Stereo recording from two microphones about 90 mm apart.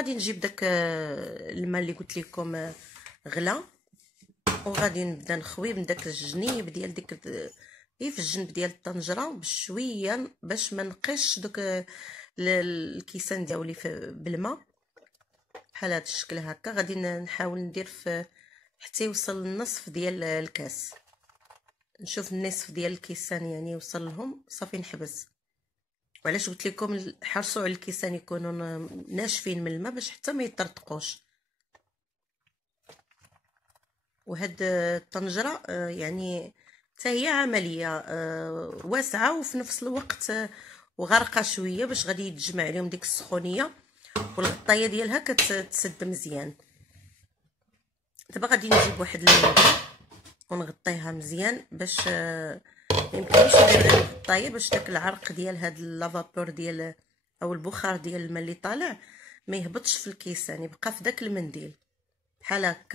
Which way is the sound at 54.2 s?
20° right (ahead or behind).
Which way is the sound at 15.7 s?
5° right (ahead or behind).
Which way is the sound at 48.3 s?
15° right (ahead or behind).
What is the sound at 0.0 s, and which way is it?
Speech, 10° right (ahead or behind).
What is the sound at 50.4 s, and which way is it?
Speech, 15° right (ahead or behind).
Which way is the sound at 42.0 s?
10° right (ahead or behind).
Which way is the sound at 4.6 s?
10° right (ahead or behind).